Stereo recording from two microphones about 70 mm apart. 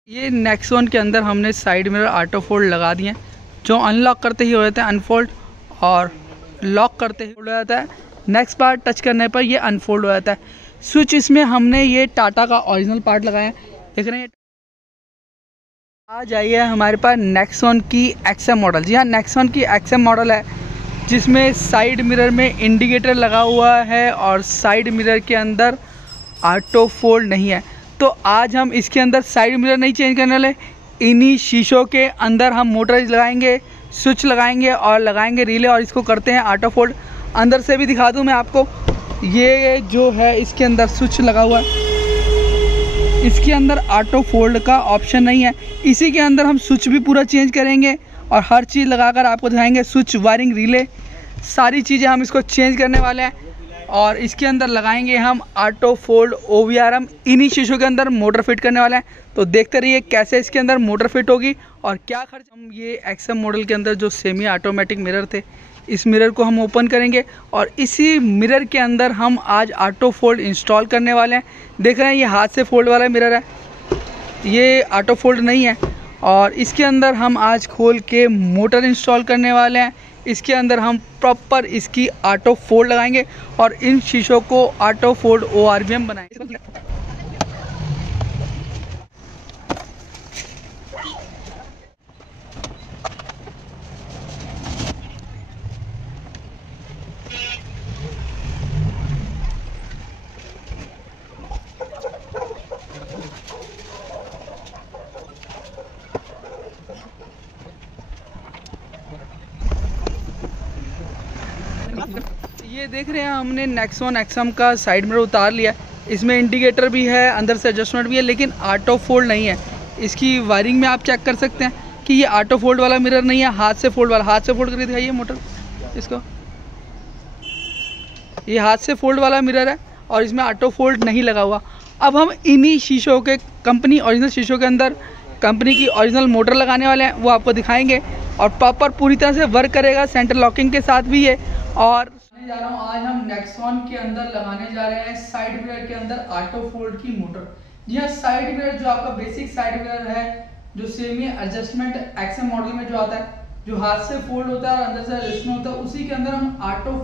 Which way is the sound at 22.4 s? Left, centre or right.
Centre.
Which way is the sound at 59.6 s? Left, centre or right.
Centre.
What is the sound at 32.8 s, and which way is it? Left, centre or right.
Speech, left.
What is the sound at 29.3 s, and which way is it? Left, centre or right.
Speech, centre.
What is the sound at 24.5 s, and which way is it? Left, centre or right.
Speech, left.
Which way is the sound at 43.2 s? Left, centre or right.
Left.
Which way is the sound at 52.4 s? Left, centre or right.
Left.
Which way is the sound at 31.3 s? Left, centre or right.
Left.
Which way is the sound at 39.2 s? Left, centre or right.
Left.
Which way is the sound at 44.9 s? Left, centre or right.
Left.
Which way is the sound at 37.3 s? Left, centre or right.
Left.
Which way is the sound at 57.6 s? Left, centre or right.
Centre.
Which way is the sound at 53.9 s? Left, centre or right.
Centre.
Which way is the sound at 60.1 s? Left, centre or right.
Left.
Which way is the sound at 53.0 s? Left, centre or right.
Centre.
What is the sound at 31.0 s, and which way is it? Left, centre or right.
Speech, left.